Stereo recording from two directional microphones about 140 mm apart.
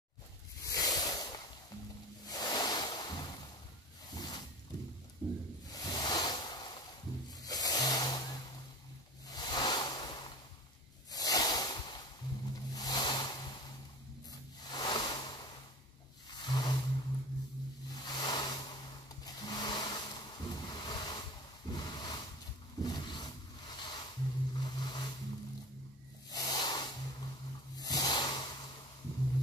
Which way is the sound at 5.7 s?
30° left (ahead or behind).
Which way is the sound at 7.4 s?
25° left (ahead or behind).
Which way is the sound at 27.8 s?
25° left (ahead or behind).